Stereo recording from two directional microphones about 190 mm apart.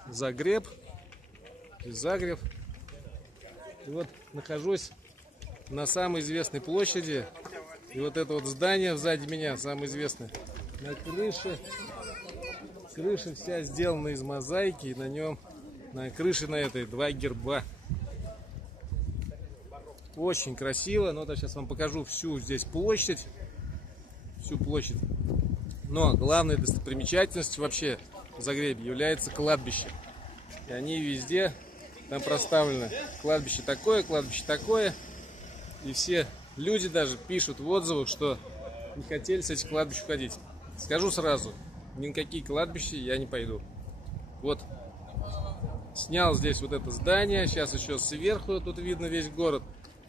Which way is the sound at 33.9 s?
5° left (ahead or behind).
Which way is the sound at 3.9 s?
Centre (ahead or behind).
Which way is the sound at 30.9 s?
5° left (ahead or behind).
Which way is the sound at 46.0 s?
10° left (ahead or behind).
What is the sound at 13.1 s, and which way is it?
Speech, 10° left (ahead or behind).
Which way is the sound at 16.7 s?
Centre (ahead or behind).